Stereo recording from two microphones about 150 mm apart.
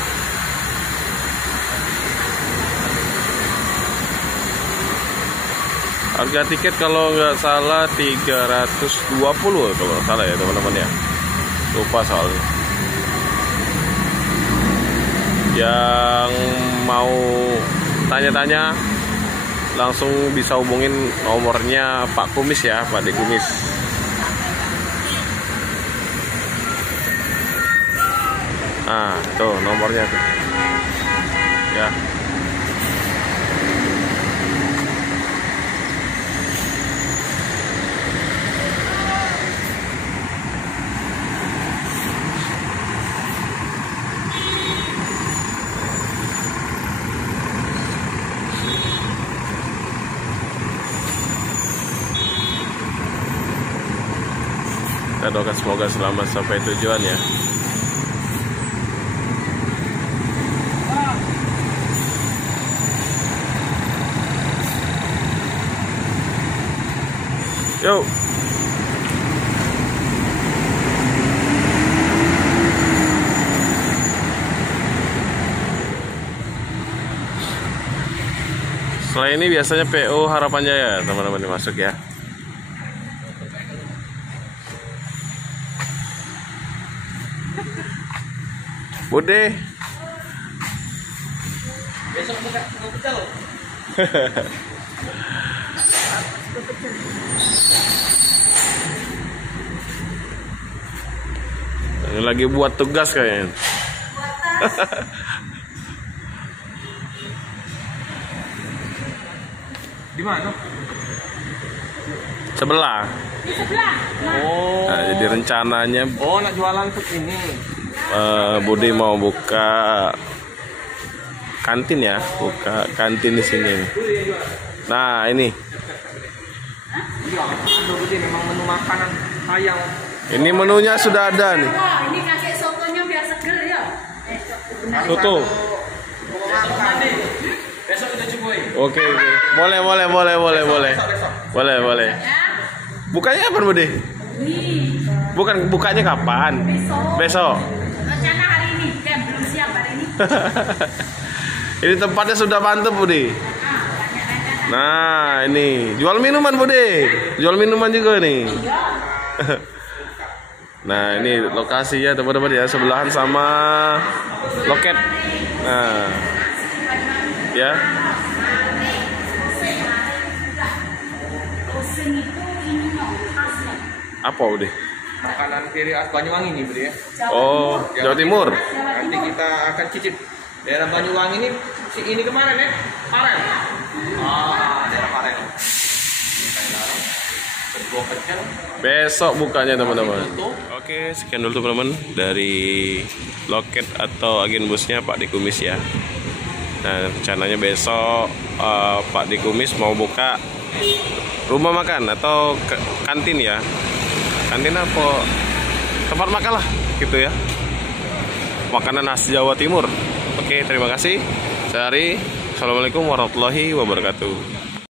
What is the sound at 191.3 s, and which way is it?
Speech, 5° right (ahead or behind).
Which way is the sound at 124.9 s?
15° right (ahead or behind).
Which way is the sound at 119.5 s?
15° right (ahead or behind).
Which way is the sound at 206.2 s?
20° right (ahead or behind).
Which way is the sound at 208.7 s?
15° right (ahead or behind).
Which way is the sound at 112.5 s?
10° right (ahead or behind).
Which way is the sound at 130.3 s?
30° right (ahead or behind).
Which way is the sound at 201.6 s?
15° right (ahead or behind).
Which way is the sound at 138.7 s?
30° right (ahead or behind).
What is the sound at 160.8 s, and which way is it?
A man's voice, 5° right (ahead or behind).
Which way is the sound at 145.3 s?
15° right (ahead or behind).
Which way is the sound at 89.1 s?
20° right (ahead or behind).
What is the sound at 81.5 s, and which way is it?
Speech, 10° right (ahead or behind).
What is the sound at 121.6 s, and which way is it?
Speech, 20° right (ahead or behind).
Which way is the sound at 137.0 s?
15° right (ahead or behind).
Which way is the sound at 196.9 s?
10° right (ahead or behind).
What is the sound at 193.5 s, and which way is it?
Speech, centre (ahead or behind).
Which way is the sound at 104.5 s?
5° right (ahead or behind).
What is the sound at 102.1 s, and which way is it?
Speech, 5° right (ahead or behind).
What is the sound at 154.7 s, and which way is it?
Speech, 5° right (ahead or behind).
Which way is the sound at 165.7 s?
25° right (ahead or behind).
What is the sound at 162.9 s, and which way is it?
Speech, 10° right (ahead or behind).